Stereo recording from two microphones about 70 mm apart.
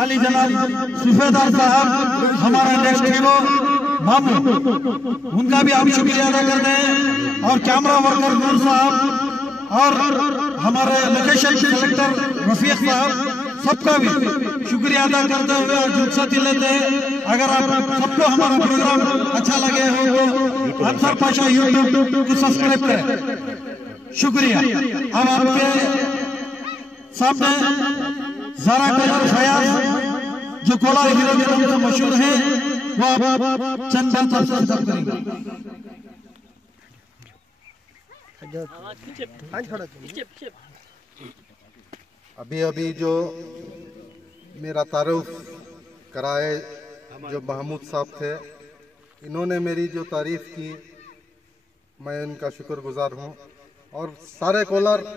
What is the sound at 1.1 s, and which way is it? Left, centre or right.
A man's voice, centre.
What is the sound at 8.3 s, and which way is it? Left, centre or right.
A man's voice, centre.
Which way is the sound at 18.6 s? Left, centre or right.
Centre.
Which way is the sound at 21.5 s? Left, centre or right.
Centre.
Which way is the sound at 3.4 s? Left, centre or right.
Centre.